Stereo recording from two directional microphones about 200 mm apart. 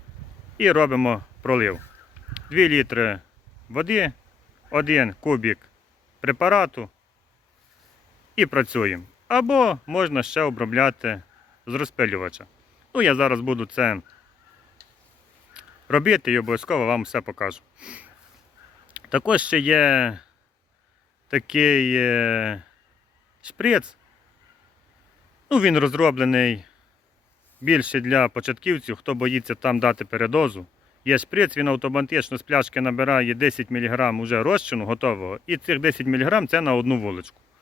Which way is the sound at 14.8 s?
45° right (ahead or behind).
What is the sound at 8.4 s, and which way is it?
Speech, 5° right (ahead or behind).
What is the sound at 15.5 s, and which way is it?
Speech, 5° right (ahead or behind).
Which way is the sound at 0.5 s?
5° right (ahead or behind).